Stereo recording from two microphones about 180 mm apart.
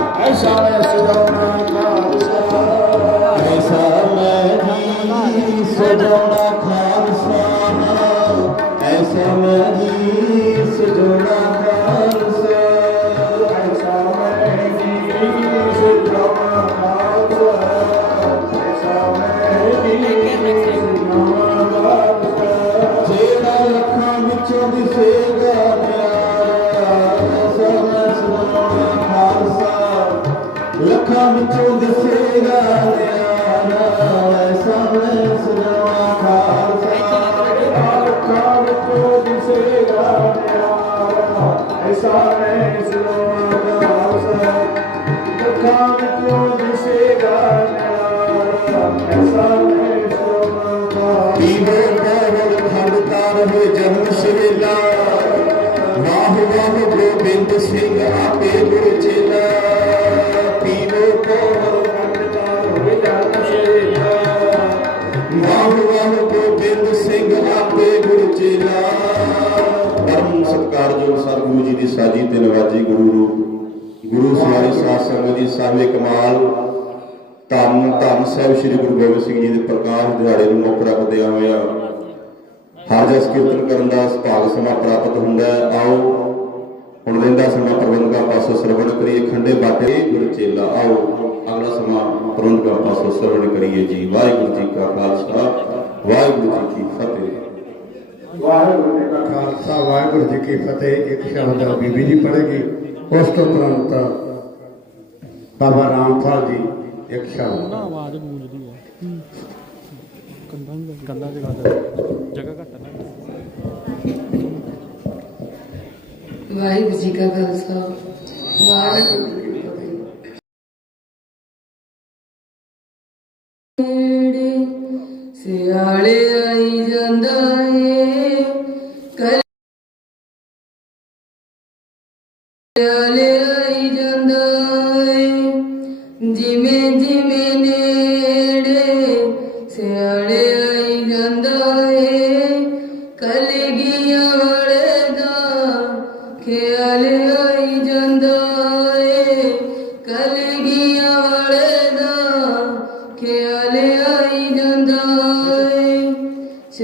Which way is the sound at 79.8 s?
50° left (ahead or behind).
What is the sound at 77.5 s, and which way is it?
A man's voice, 55° left (ahead or behind).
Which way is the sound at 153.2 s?
50° left (ahead or behind).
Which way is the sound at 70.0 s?
50° left (ahead or behind).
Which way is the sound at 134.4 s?
50° left (ahead or behind).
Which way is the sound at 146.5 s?
50° left (ahead or behind).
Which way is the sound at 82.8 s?
55° left (ahead or behind).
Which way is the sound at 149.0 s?
50° left (ahead or behind).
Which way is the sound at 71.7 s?
50° left (ahead or behind).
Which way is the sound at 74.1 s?
50° left (ahead or behind).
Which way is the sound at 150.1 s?
50° left (ahead or behind).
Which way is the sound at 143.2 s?
50° left (ahead or behind).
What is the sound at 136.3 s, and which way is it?
Mantra, 50° left (ahead or behind).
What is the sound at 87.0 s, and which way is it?
A man's voice, 55° left (ahead or behind).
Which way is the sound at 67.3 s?
50° left (ahead or behind).